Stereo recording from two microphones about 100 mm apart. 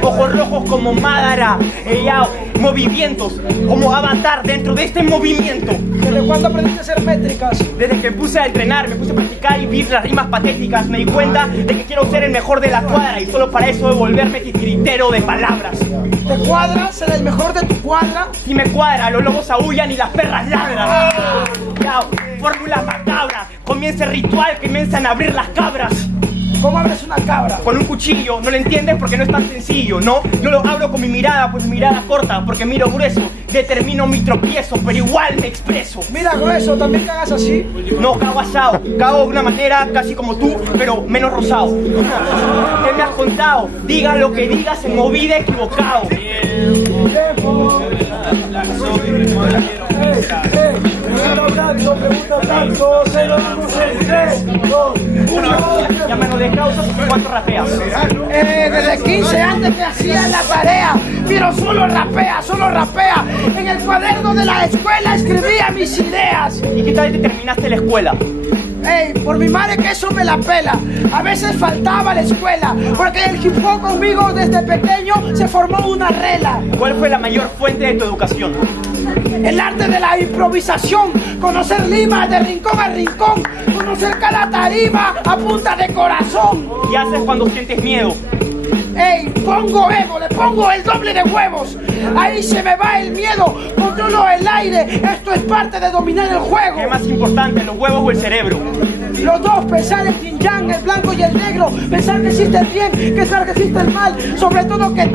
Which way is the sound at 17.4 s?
15° right (ahead or behind).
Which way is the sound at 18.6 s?
15° left (ahead or behind).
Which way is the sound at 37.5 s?
15° left (ahead or behind).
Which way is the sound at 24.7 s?
15° left (ahead or behind).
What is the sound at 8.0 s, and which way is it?
Speech, 15° left (ahead or behind).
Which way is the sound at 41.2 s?
Centre (ahead or behind).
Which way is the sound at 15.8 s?
20° right (ahead or behind).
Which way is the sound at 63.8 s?
15° left (ahead or behind).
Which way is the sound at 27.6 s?
15° left (ahead or behind).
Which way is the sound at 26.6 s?
20° right (ahead or behind).